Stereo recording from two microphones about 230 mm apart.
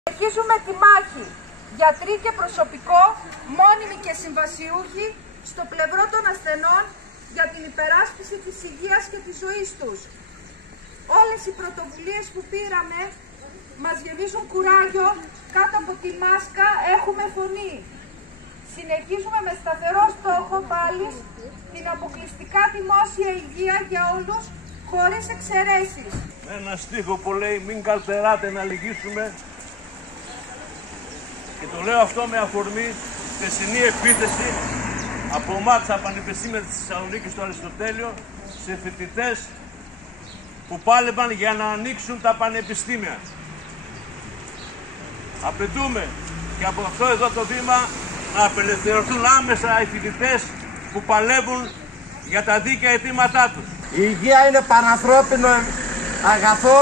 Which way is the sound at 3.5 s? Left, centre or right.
Right.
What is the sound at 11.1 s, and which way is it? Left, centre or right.
A woman's voice, right.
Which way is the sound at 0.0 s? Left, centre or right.
Centre.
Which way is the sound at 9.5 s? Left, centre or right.
Right.